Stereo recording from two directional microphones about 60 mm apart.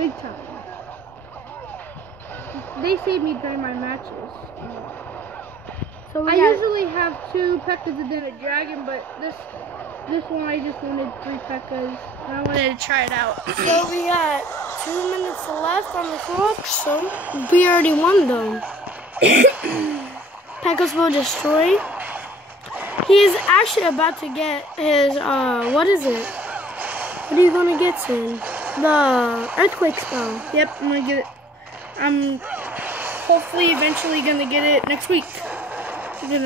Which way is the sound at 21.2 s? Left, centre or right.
Centre.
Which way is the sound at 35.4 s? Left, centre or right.
Right.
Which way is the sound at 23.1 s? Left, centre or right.
Centre.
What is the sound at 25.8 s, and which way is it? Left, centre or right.
Speech, right.